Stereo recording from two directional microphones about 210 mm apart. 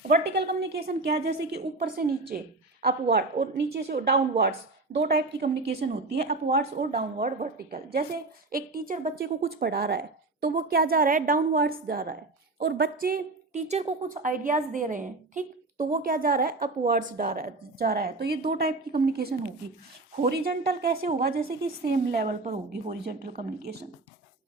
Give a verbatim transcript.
Vertical communication क्या है, जैसे कि ऊपर से नीचे अपवर्ड और नीचे से डाउनवर्ड्स, दो टाइप की कम्युनिकेशन होती है, अपवर्ड्स और डाउनवर्ड वर्टिकल। जैसे एक टीचर बच्चे को कुछ पढ़ा रहा है तो वो क्या जा रहा है, डाउनवर्ड्स जा रहा है, और बच्चे टीचर को कुछ आइडियाज दे रहे हैं, ठीक, तो वो क्या जा रहा है, अपवर्ड्स जा रहा है जा रहा है तो ये दो टाइप की कम्युनिकेशन होगी। हॉरिजॉन्टल कैसे होगा, जैसे कि सेम लेवल पर होगी हॉरिजॉन्टल कम्युनिकेशन।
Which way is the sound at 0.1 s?
50° right (ahead or behind).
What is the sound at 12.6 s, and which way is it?
A woman's voice, 50° right (ahead or behind).